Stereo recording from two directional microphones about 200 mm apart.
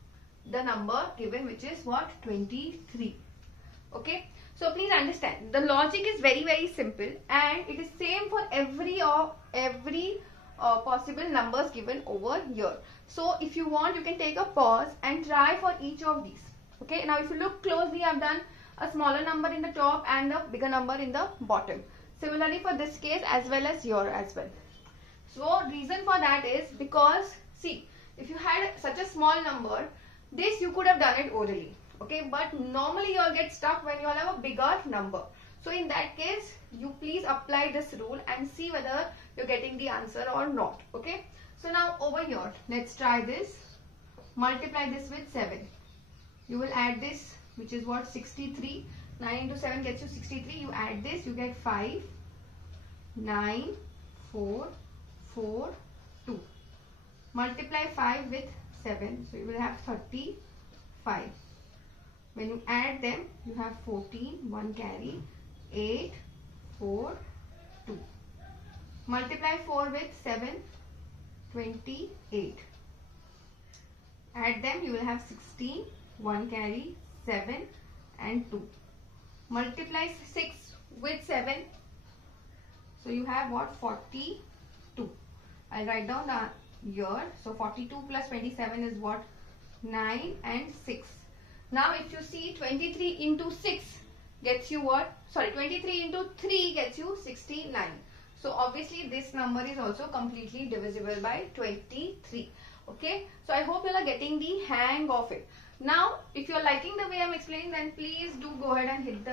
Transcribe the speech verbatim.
the number given, which is what? twenty-three. Okay. So please understand, the logic is very very simple, and it is same for every or every uh, possible numbers given over here. So if you want, you can take a pause and try for each of these. Okay. Now if you look closely, I have done a smaller number in the top and a bigger number in the bottom. Similarly for this case as well as here as well. So reason for that is because, see, if you had such a small number, this you could have done it orally. Okay, but normally you all get stuck when you all have a bigger number. So in that case, you please apply this rule and see whether you're getting the answer or not. Okay, so now over here, let's try this. Multiply this with seven. You will add this, which is what? sixty-three. nine into seven gets you sixty-three. You add this, you get five, nine, four, four, two. Multiply five with seven. So you will have thirty-five. When you add them, you have fourteen, one carry, eight, four, two. Multiply four with seven, twenty-eight. Add them, you will have sixteen, one carry, seven and two. Multiply six with seven. So you have what? forty-two. I'll write down the year. So forty-two plus twenty-seven is what? nine and six. Now if you see, twenty-three into six gets you what? Sorry, twenty-three into three gets you sixty-nine. So obviously this number is also completely divisible by twenty-three. Okay. So I hope you are getting the hang of it. Now if you are liking the way I am explaining, then please do go ahead and hit the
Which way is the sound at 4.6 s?
15° left (ahead or behind).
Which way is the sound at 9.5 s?
20° right (ahead or behind).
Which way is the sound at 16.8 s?
15° right (ahead or behind).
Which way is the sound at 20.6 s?
15° right (ahead or behind).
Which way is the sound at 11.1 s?
20° right (ahead or behind).